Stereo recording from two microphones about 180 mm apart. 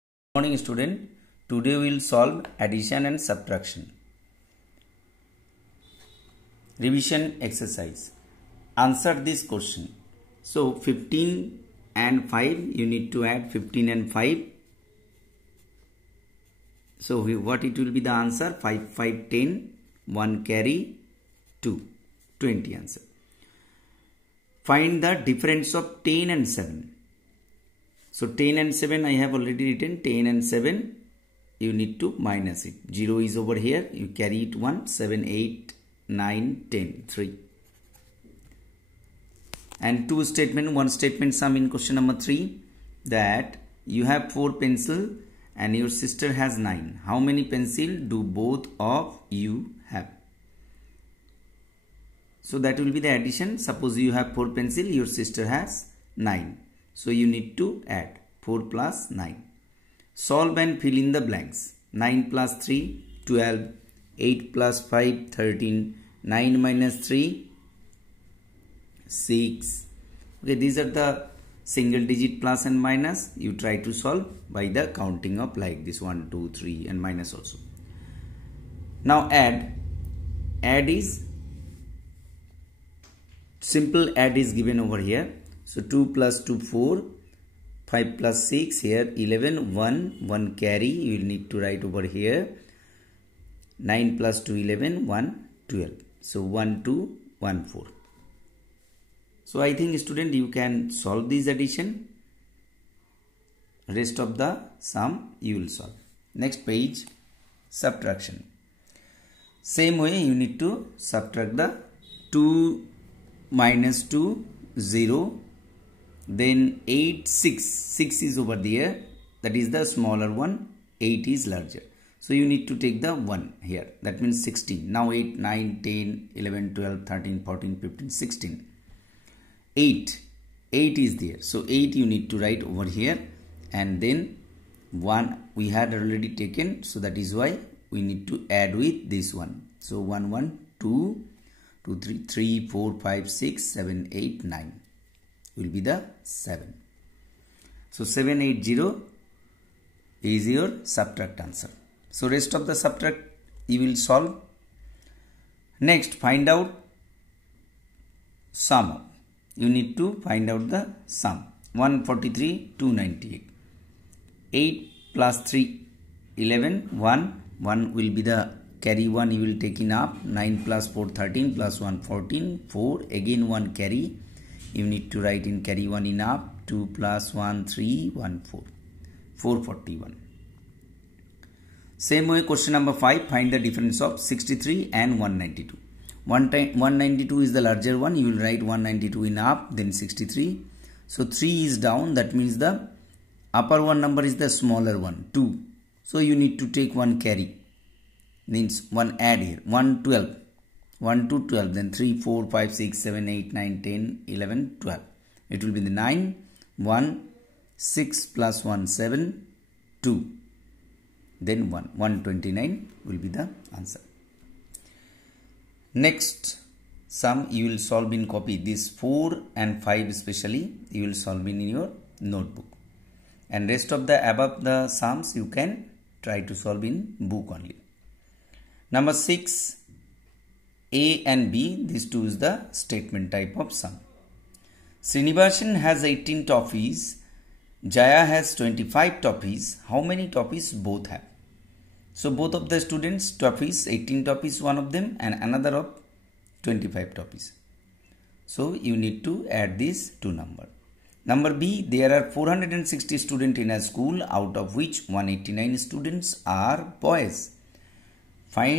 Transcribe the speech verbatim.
Good morning student. Today we will solve addition and subtraction. Revision exercise. Answer this question. So fifteen and five, you need to add fifteen and five. So we, what it will be the answer? five, five, ten, one carry, two, twenty answer. Find the difference of ten and seven. So ten and seven I have already written. ten and seven, you need to minus it. zero is over here, you carry it one. seven, eight, nine, ten, three. And two statement, one statement sum in question number three, that you have four pencil and your sister has nine. How many pencil do both of you have? So that will be the addition. Suppose you have four pencil, your sister has nine. So you need to add four plus nine. Solve and fill in the blanks. nine plus three, twelve. eight plus five, thirteen. nine minus three, six. Okay, these are the single digit plus and minus. You try to solve by the counting of like this one, two, three and minus also. Now add. Add is simple add is given over here. So two plus two, four, five plus six, here eleven, one, one carry, you will need to write over here. nine plus two, eleven, one, twelve. So one, two, one, four. So I think student you can solve this addition. Rest of the sum you will solve. Next page, subtraction. Same way you need to subtract the two minus two, zero. Then eight, six, six is over there, that is the smaller one, eight is larger. So you need to take the one here, that means sixteen. Now eight, nine, ten, eleven, twelve, thirteen, fourteen, fifteen, sixteen. eight, eight is there. So eight you need to write over here, and then one we had already taken, so that is why we need to add with this one. So one, one, two, two, three, three, four, five, six, seven, eight, nine. Will be the seven. So seven eighty is your subtract answer. So rest of the subtract you will solve. Next, find out sum. You need to find out the sum. one forty-three, two ninety-eight. eight plus three, eleven, one. one will be the carry one, you will take in up. nine plus four, thirteen, plus one, fourteen. four, again one carry. You need to write in carry one in up. two plus one, three, one, four. four forty-one. Same way question number five. Find the difference of sixty-three and one ninety-two. one ninety-two is the larger one. You will write one ninety-two in up. Then sixty-three. So three is down. That means the upper one number is the smaller one. two. So you need to take one carry. Means one add here. one twelve. one to twelve, then three, four, five, six, seven, eight, nine, ten, eleven, twelve. It will be the nine, one, six plus one, seven, two. Then one, one twenty-nine will be the answer. Next sum you will solve in copy. This four and five especially you will solve in your notebook. And rest of the above the sums you can try to solve in book only. Number six. A and B, these two is the statement type of sum. Srinivasan has eighteen toffees. Jaya has twenty-five toffees. How many toffees both have? So both of the students toffees, eighteen toffees one of them and another of twenty-five toffees. So you need to add these two numbers. Number B, there are four hundred sixty students in a school, out of which one hundred eighty-nine students are boys. Find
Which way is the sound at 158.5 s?
10° left (ahead or behind).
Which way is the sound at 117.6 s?
15° left (ahead or behind).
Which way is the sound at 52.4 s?
15° left (ahead or behind).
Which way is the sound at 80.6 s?
15° left (ahead or behind).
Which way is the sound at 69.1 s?
15° left (ahead or behind).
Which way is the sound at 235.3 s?
15° left (ahead or behind).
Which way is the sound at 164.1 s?
15° left (ahead or behind).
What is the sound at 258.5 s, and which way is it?
A man's voice, 15° left (ahead or behind).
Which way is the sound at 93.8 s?
10° left (ahead or behind).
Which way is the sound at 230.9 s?
15° left (ahead or behind).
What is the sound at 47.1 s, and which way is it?
Speech, 10° left (ahead or behind).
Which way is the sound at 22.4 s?
10° left (ahead or behind).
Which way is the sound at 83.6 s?
15° left (ahead or behind).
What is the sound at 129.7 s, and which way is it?
Speech, 15° left (ahead or behind).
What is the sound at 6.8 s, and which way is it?
Speech, 15° left (ahead or behind).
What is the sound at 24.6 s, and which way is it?
Speech, 10° left (ahead or behind).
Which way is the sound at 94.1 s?
10° left (ahead or behind).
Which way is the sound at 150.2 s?
15° left (ahead or behind).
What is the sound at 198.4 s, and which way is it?
Speech, 15° left (ahead or behind).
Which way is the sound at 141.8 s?
20° left (ahead or behind).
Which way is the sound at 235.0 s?
15° left (ahead or behind).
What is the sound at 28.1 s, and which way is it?
Speech, 15° left (ahead or behind).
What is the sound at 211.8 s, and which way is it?
Speech, 15° left (ahead or behind).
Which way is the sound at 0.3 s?
20° left (ahead or behind).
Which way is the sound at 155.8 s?
15° left (ahead or behind).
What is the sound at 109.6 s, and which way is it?
Speech, 15° left (ahead or behind).